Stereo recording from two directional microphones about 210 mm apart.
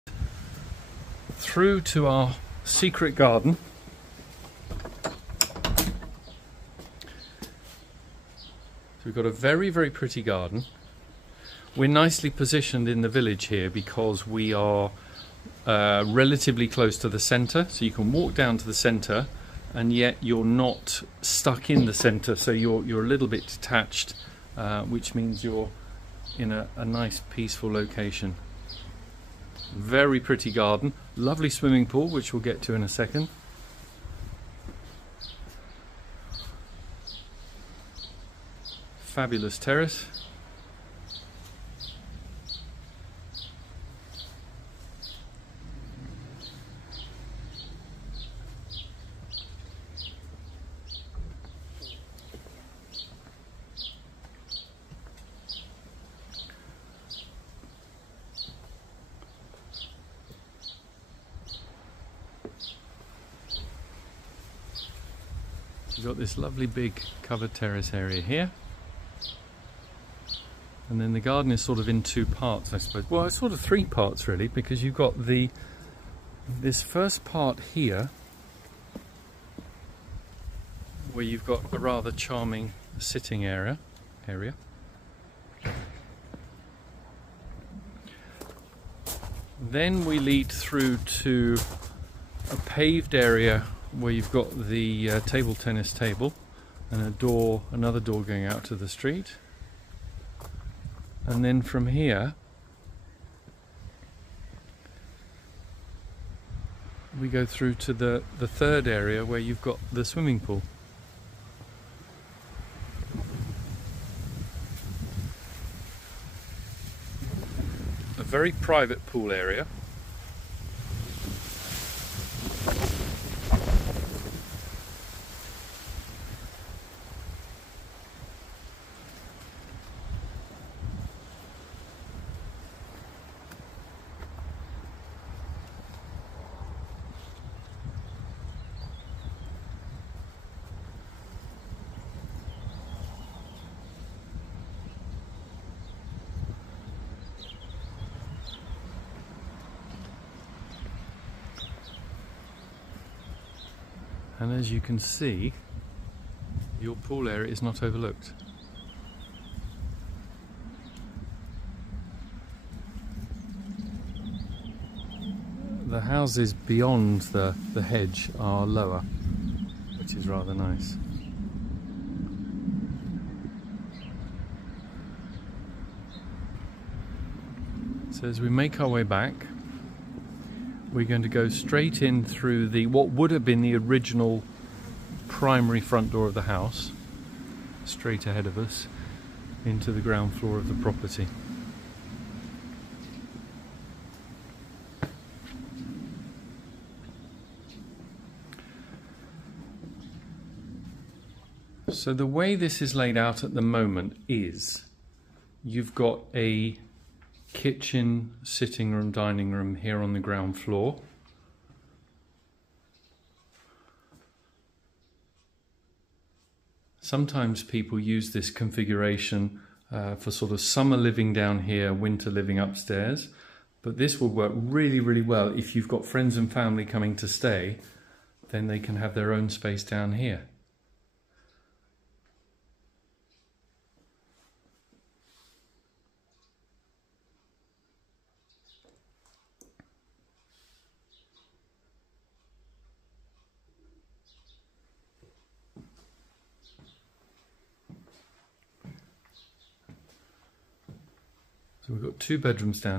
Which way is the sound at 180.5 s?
10° right (ahead or behind).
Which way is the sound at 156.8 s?
5° left (ahead or behind).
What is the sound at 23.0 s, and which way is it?
Speech, 5° left (ahead or behind).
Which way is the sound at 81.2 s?
5° right (ahead or behind).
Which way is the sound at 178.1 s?
Centre (ahead or behind).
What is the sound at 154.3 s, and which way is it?
Speech, 5° left (ahead or behind).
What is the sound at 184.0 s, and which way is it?
Speech, 5° right (ahead or behind).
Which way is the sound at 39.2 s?
Centre (ahead or behind).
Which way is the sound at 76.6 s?
10° right (ahead or behind).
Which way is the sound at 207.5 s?
5° left (ahead or behind).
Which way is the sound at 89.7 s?
5° left (ahead or behind).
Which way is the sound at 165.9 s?
20° right (ahead or behind).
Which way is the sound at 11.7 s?
Centre (ahead or behind).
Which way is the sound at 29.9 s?
5° right (ahead or behind).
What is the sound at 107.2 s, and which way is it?
Speech, 5° left (ahead or behind).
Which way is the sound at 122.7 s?
Centre (ahead or behind).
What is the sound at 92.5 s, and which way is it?
Speech, 5° right (ahead or behind).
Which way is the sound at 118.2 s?
Centre (ahead or behind).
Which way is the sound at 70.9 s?
5° right (ahead or behind).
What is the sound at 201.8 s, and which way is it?
Speech, centre (ahead or behind).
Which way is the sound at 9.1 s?
Centre (ahead or behind).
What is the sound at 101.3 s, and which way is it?
Speech, centre (ahead or behind).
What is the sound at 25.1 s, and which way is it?
Speech, 20° right (ahead or behind).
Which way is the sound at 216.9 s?
5° right (ahead or behind).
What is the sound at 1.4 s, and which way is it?
Speech, 5° right (ahead or behind).